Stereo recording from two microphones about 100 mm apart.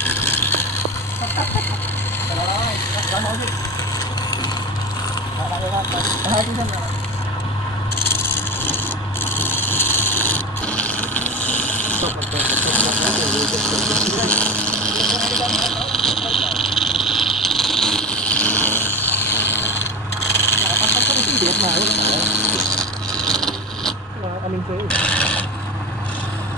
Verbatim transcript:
Wala kaming kayo.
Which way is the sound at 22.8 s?
5° left (ahead or behind).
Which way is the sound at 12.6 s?
15° left (ahead or behind).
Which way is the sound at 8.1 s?
20° left (ahead or behind).